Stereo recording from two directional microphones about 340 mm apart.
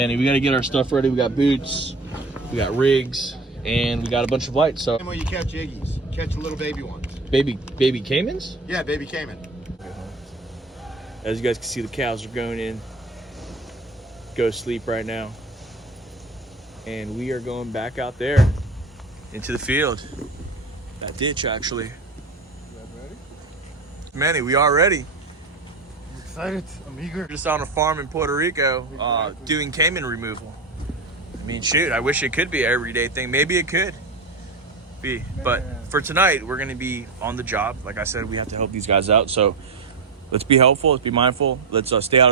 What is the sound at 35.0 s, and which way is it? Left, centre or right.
Speech, centre.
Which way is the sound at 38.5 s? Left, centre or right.
Centre.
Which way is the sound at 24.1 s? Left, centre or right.
Centre.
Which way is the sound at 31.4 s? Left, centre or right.
Centre.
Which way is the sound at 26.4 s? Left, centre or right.
Centre.